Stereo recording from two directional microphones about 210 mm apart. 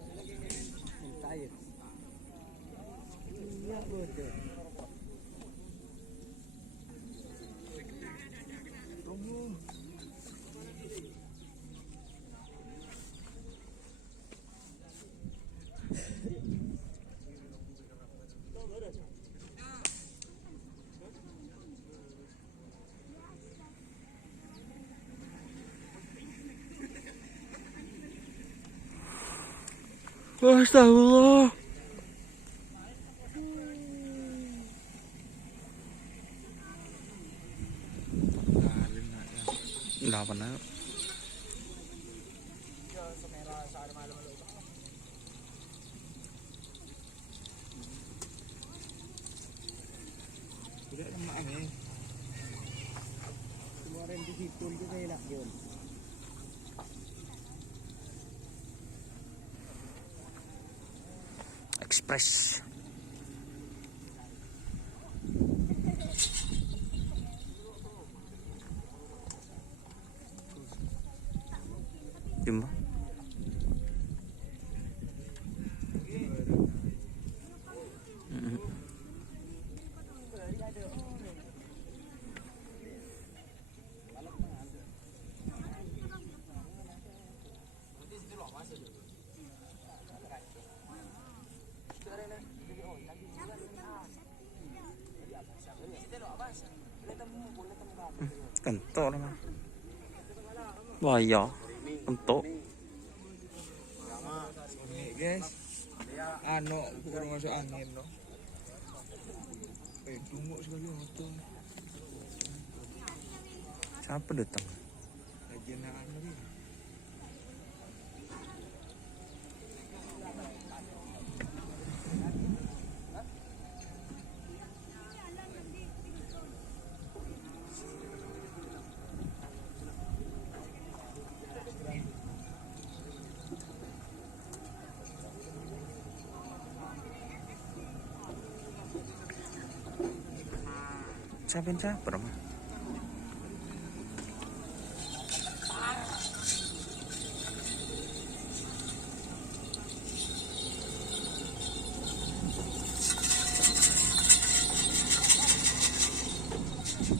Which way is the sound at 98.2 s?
15° left (ahead or behind).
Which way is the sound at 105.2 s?
45° left (ahead or behind).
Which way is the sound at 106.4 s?
45° left (ahead or behind).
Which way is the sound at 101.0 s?
20° left (ahead or behind).